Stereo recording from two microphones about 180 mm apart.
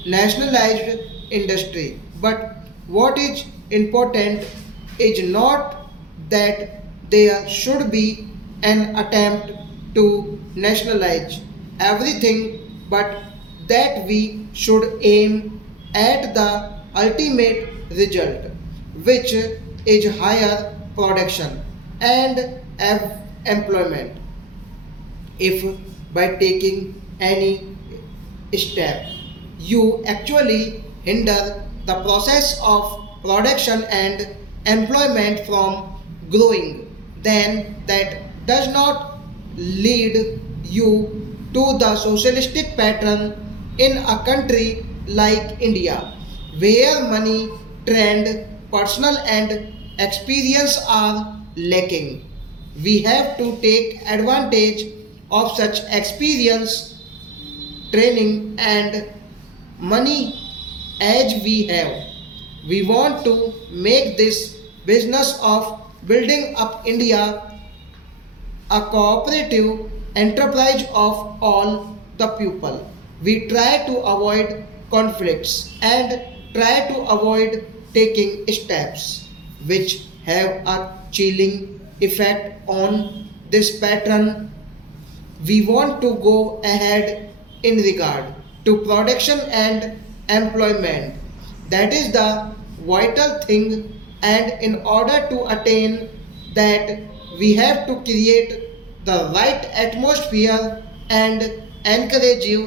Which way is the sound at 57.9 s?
55° right (ahead or behind).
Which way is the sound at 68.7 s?
55° right (ahead or behind).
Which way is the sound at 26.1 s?
55° right (ahead or behind).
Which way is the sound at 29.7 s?
55° right (ahead or behind).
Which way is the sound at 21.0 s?
55° right (ahead or behind).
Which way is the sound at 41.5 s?
55° right (ahead or behind).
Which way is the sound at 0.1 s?
55° right (ahead or behind).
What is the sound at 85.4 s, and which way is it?
A man's voice, 50° right (ahead or behind).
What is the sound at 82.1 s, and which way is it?
A man's voice, 55° right (ahead or behind).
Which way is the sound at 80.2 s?
55° right (ahead or behind).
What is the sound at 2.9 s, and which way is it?
A woman's voice, 55° right (ahead or behind).